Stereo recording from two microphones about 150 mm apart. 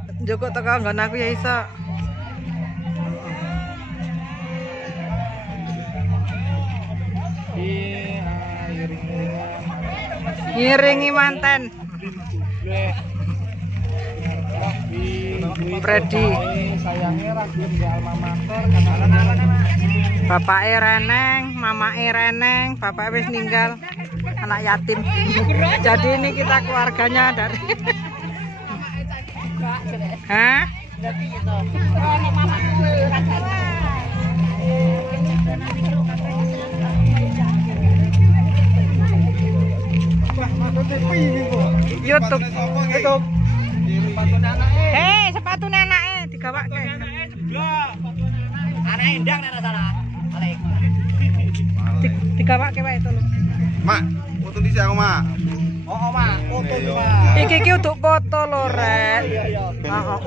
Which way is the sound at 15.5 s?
5° left (ahead or behind).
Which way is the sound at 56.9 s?
60° right (ahead or behind).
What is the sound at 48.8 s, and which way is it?
Speech, 60° left (ahead or behind).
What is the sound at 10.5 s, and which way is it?
A man's voice, 5° left (ahead or behind).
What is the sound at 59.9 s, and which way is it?
Speech, 25° left (ahead or behind).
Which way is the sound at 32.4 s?
65° right (ahead or behind).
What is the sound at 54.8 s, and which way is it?
Speech, 15° right (ahead or behind).